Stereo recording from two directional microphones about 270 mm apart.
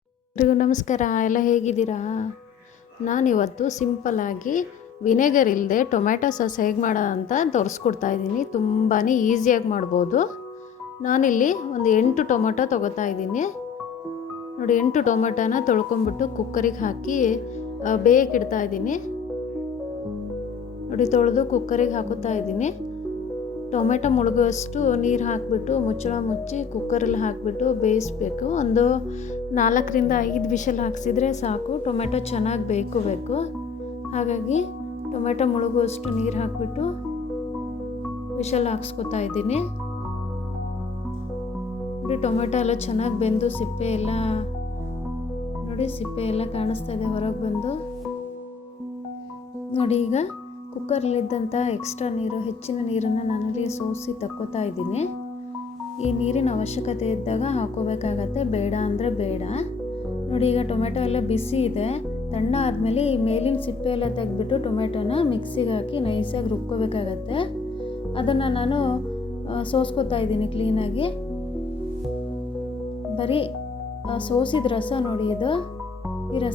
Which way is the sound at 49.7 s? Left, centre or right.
Left.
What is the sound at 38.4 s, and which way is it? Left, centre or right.
Speech, left.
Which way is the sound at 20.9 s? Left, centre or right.
Left.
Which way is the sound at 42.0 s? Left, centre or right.
Left.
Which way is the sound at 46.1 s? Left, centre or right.
Left.